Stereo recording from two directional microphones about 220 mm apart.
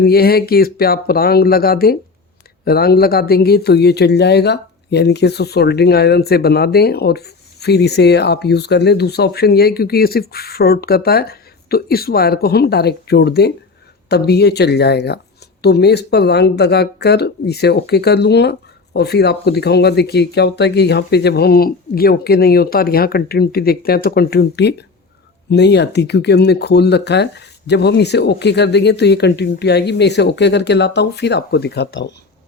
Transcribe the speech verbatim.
ये है कि इस पे आप रंग लगा दें, रंग लगा देंगे तो ये चल जाएगा, यानी कि इसको सोल्डरिंग आयरन से बना दें और फिर इसे आप यूज़ कर लें। दूसरा ऑप्शन ये है क्योंकि ये सिर्फ शॉर्ट करता है तो इस वायर को हम डायरेक्ट जोड़ दें तब भी ये चल जाएगा। तो मैं इस पर रंग लगा कर इसे ओके कर लूँगा और फिर आपको दिखाऊंगा। देखिए क्या होता है कि यहाँ पे जब हम ये ओके नहीं होता और यहाँ कंटिन्यूटी देखते हैं तो कंटिन्यूटी नहीं आती क्योंकि हमने खोल रखा है। जब हम इसे ओके कर देंगे तो ये कंटिन्यूटी आएगी। मैं इसे ओके करके लाता हूँ फिर आपको दिखाता हूँ।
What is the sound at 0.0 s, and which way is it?
Speech, 45° left (ahead or behind).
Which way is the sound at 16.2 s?
50° left (ahead or behind).